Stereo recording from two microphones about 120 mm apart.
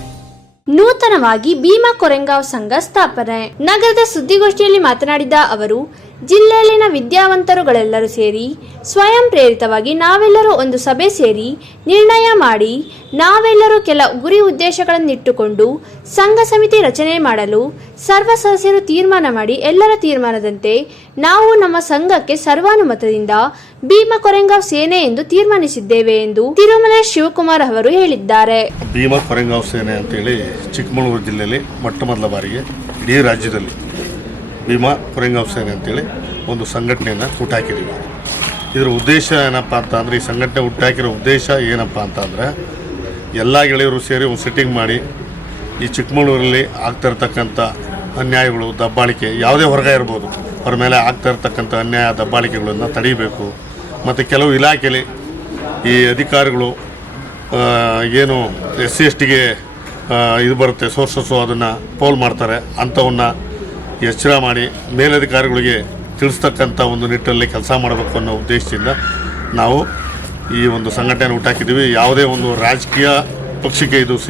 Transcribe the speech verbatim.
ನೂತನವಾಗಿ ಭೀಮಾ ಕೊರೆಂಗಾವ್ ಸಂಘ ಸ್ಥಾಪನೆ. ನಗರದ ಸುದ್ದಿಗೋಷ್ಠಿಯಲ್ಲಿ ಮಾತನಾಡಿದ ಅವರು, ಜಿಲ್ಲೆಯಲ್ಲಿನ ವಿದ್ಯಾವಂತರುಗಳೆಲ್ಲರೂ ಸೇರಿ ಸ್ವಯಂ ಪ್ರೇರಿತವಾಗಿ ನಾವೆಲ್ಲರೂ ಒಂದು ಸಭೆ ಸೇರಿ ನಿರ್ಣಯ ಮಾಡಿ ನಾವೆಲ್ಲರೂ ಕೆಲ ಗುರಿ ಉದ್ದೇಶಗಳನ್ನಿಟ್ಟುಕೊಂಡು ಸಂಘ ಸಮಿತಿ ರಚನೆ ಮಾಡಲು ಸರ್ವ ಸದಸ್ಯರು ತೀರ್ಮಾನ ಮಾಡಿ ಎಲ್ಲರ ತೀರ್ಮಾನದಂತೆ ನಾವು ನಮ್ಮ ಸಂಘಕ್ಕೆ ಸರ್ವಾನುಮತದಿಂದ ಭೀಮಾ ಕೊರೆಂಗಾವ್ ಸೇನೆ ಎಂದು ತೀರ್ಮಾನಿಸಿದ್ದೇವೆ ಎಂದು ತಿರುಮಲೆ ಶಿವಕುಮಾರ್ ಅವರು ಹೇಳಿದ್ದಾರೆ. ಭೀಮಾ ಕೊರೆಂಗಾವ್ ಸೇನೆ ಅಂತೇಳಿ ಚಿಕ್ಕಮಗಳೂರು ಜಿಲ್ಲೆಯಲ್ಲಿ ಮೊಟ್ಟ ಮೊದಲ ಬಾರಿಗೆ ಇಡೀ ರಾಜ್ಯದಲ್ಲಿ ಭೀಮಾ ಕೊರೆಂಗಾವ್ ಸೇನೆ ಅಂತೇಳಿ ಒಂದು ಸಂಘಟನೆಯನ್ನು ಹುಟ್ಟಾಕಿದ್ದೀವಿ. ಇದರ ಉದ್ದೇಶ ಏನಪ್ಪ ಅಂತ ಅಂದರೆ, ಈ ಸಂಘಟನೆ ಹುಟ್ಟಾಕಿರೋ ಉದ್ದೇಶ ಏನಪ್ಪ ಅಂತ ಅಂದರೆ, ಎಲ್ಲ ಗೆಳೆಯರು ಸೇರಿ ಒಂದು ಸೆಟ್ಟಿಂಗ್ ಮಾಡಿ ಈ ಚಿಕ್ಕಮಗಳೂರಲ್ಲಿ ಆಗ್ತಾಯಿರ್ತಕ್ಕಂಥ ಅನ್ಯಾಯಗಳು, ದಬ್ಬಾಳಿಕೆ, ಯಾವುದೇ ವರ್ಗ ಇರ್ಬೋದು, ಅವ್ರ ಮೇಲೆ ಆಗ್ತಾಯಿರ್ತಕ್ಕಂಥ ಅನ್ಯಾಯ ದಬ್ಬಾಳಿಕೆಗಳನ್ನು ತಡೀಬೇಕು. ಮತ್ತು ಕೆಲವು ಇಲಾಖೆಯಲ್ಲಿ ಈ ಅಧಿಕಾರಿಗಳು ಏನು ಎಸ್ ಸಿ ಎಸ್ ಟಿಗೆ ಇದು ಬರುತ್ತೆ ಸೋರ್ಸಸ್ಸು, ಅದನ್ನು ಪೋಲ್ ಮಾಡ್ತಾರೆ. ಅಂಥವನ್ನ ಎಚ್ಚರ ಮಾಡಿ ಮೇಲಧಿಕಾರಿಗಳಿಗೆ ತಿಳಿಸ್ತಕ್ಕಂಥ ಒಂದು ನಿಟ್ಟಲ್ಲಿ ಕೆಲಸ ಮಾಡಬೇಕು ಅನ್ನೋ ಉದ್ದೇಶದಿಂದ ನಾವು ಈ ಒಂದು ಸಂಘಟನೆ ಹುಟ್ಟಾಕಿದ್ದೀವಿ. ಯಾವುದೇ ಒಂದು ರಾಜಕೀಯ ಪಕ್ಷಕ್ಕೆ ಇದು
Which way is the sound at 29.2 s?
15° right (ahead or behind).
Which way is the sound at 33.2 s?
5° left (ahead or behind).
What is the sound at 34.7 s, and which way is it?
A woman's voice, 5° left (ahead or behind).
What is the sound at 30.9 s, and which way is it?
Speech, 10° left (ahead or behind).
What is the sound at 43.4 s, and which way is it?
Speech, centre (ahead or behind).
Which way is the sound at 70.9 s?
5° right (ahead or behind).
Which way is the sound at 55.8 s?
5° left (ahead or behind).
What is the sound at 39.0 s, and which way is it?
Speech, centre (ahead or behind).